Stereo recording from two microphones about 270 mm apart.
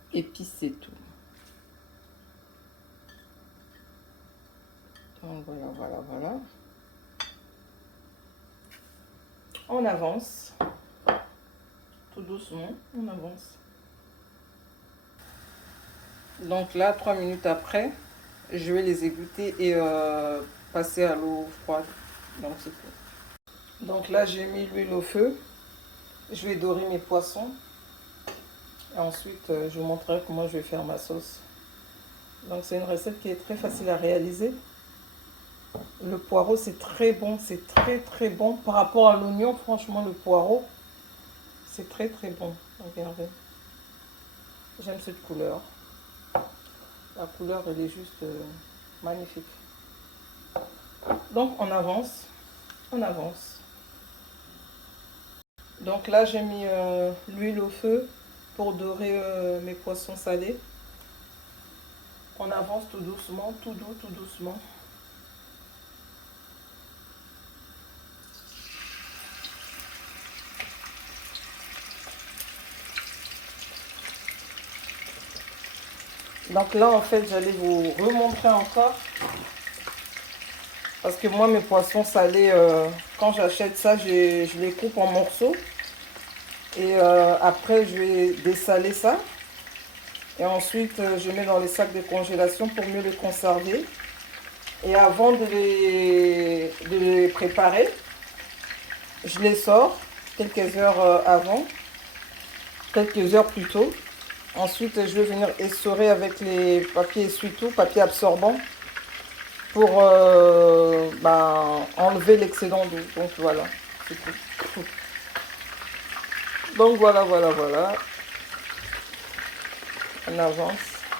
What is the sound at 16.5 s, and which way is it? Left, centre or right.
Speech, centre.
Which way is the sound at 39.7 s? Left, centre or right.
Right.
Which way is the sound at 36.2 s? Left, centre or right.
Centre.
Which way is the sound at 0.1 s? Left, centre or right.
Centre.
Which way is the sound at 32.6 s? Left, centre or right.
Centre.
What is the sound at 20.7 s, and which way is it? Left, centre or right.
Speech, centre.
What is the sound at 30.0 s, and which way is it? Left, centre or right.
Speech, centre.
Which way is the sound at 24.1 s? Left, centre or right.
Centre.